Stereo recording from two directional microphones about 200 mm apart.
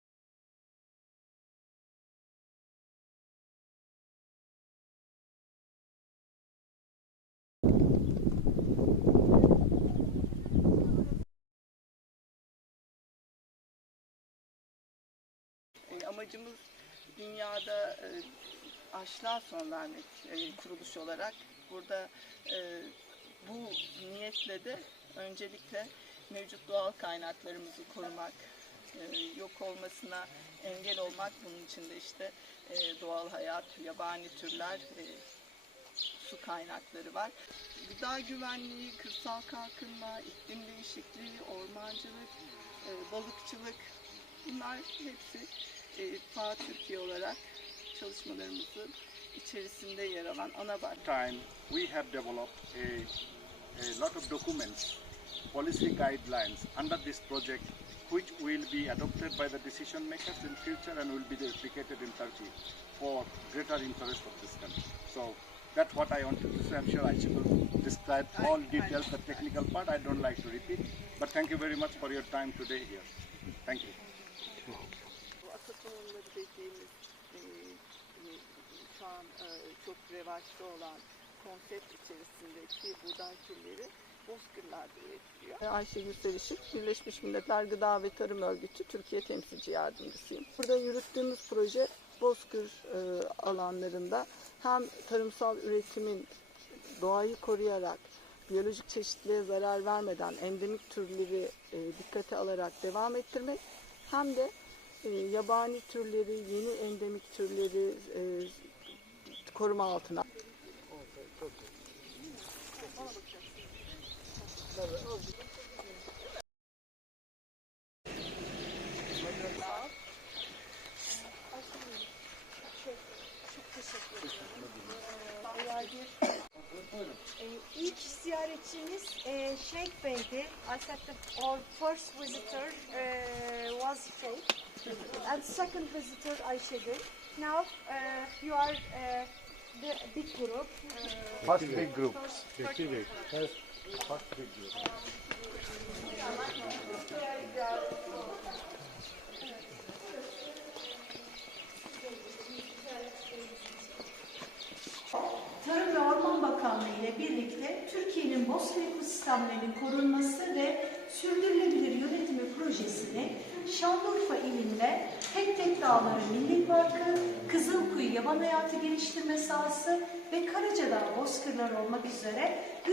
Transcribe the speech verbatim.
Amacımız dünyada e, açlığa son vermek e, kuruluş olarak. Burada e, bu niyetle de öncelikle mevcut doğal kaynaklarımızı korumak, e, yok olmasına engel olmak, bunun için de işte e, doğal hayat, yabani türler, e, su kaynakları var. Gıda güvenliği, kırsal kalkınma, iklim değişikliği, ormancılık, e, balıkçılık, bunlar hepsi e, F A O Türkiye olarak çalışmalarımızın içerisinde yer alan ana başlık. Time we have developed a, a lot of documents, policy guidelines under this project, which will be adopted by the decision makers in future and will be replicated in Turkey for greater interest of this country. So that's what I wanted to say. I'm sure I should describe all details, the technical part. I don't like to repeat, but thank you very much for your time today here. Thank you. Ata tohumları dediğimiz e, e, şu an e, çok revaçta olan konsept içerisindeki buğday türleri bozkırlarda üretiliyor. Ayşegül Serişik, Birleşmiş Milletler Gıda ve Tarım Örgütü Türkiye Temsilci Yardımcısıyım. Burada yürüttüğümüz proje bozkır e, alanlarında hem tarımsal üretimin doğayı koruyarak, biyolojik çeşitliliğe zarar vermeden endemik türleri e, dikkate alarak devam ettirmek, hem de e, yabani türleri, yeni endemik türleri e, koruma altına. Ee, ilk ziyaretçimiz e, Sheikh Bey'di. I said that our first visitor uh, was Sheikh, and second visitor Ayşegül. Now uh, you are uh, the big group. Uh, first big group. First, first, first big group. Tarım ve Orman Bakanlığı ile birlikte Türkiye'nin bozkır ekosistemlerinin korunması ve sürdürülebilir yönetimi projesini Şanlıurfa ilinde Tek Dağları Milli Parkı, Kızılkuyu Yaban Hayatı Geliştirme Sahası ve Karacadağ bozkırları olmak üzere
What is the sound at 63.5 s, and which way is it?
Speech, 5° right (ahead or behind).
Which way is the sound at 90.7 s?
15° left (ahead or behind).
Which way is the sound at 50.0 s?
Centre (ahead or behind).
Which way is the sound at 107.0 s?
20° left (ahead or behind).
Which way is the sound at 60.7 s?
10° right (ahead or behind).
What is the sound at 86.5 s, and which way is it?
Speech, 25° left (ahead or behind).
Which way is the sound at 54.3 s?
10° right (ahead or behind).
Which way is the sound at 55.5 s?
5° right (ahead or behind).